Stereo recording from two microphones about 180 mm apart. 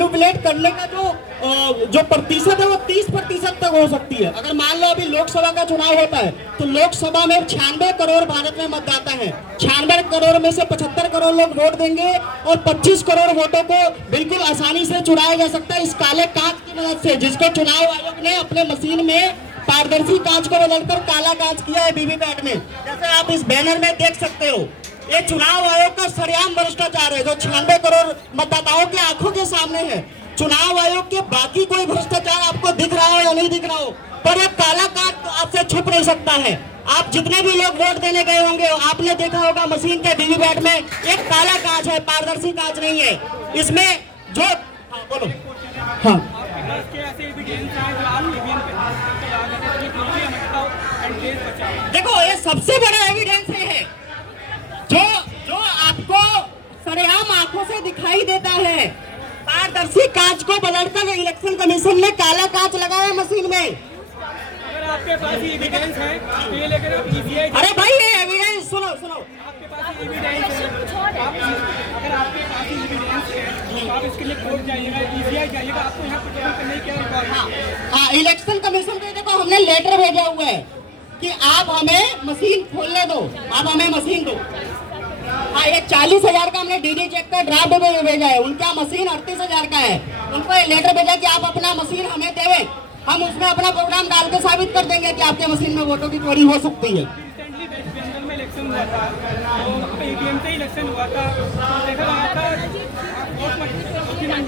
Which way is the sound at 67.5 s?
10° left (ahead or behind).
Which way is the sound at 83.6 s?
30° left (ahead or behind).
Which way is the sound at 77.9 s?
25° left (ahead or behind).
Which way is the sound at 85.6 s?
25° left (ahead or behind).